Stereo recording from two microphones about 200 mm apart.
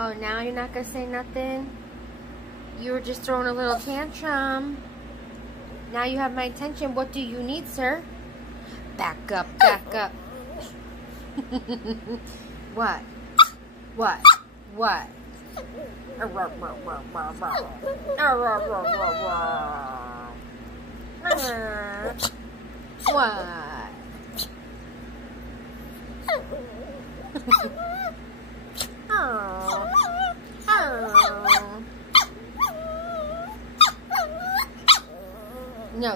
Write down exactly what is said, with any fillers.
Oh, now you're not gonna say nothing? You were just throwing a little tantrum. Now you have my attention. What do you need, sir? Back up, back up. What? What? What? What? Oh. Oh.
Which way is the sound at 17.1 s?
15° right (ahead or behind).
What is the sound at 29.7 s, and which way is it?
Dog, 30° left (ahead or behind).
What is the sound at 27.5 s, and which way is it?
Dog, 30° left (ahead or behind).